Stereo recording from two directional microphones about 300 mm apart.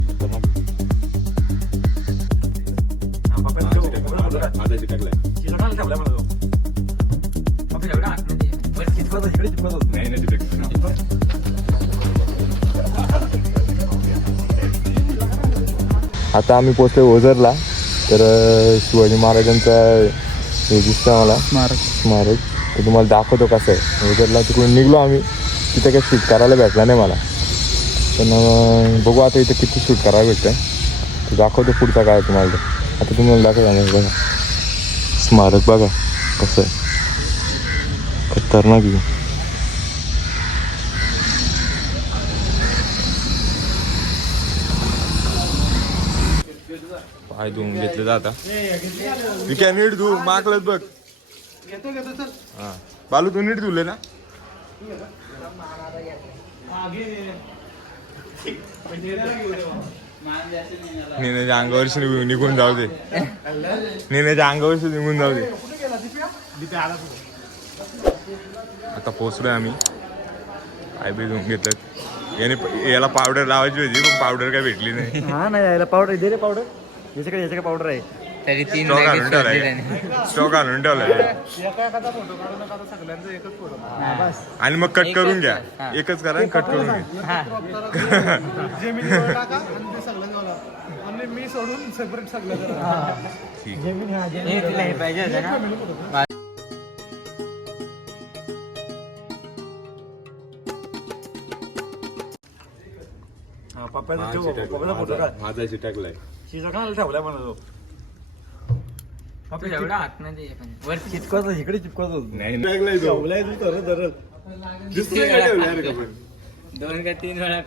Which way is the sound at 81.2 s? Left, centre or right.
Right.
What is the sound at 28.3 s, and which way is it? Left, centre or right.
Speech, centre.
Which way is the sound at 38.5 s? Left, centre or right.
Centre.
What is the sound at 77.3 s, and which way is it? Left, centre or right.
Cowbell, centre.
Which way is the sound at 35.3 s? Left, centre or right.
Centre.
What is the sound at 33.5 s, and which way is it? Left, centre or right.
Speech, left.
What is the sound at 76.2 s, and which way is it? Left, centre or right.
Speech, centre.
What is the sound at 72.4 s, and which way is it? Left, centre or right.
Cowbell, centre.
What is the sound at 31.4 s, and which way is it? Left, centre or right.
Speech, centre.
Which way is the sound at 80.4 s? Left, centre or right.
Centre.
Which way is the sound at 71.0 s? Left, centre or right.
Centre.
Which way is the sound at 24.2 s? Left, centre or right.
Left.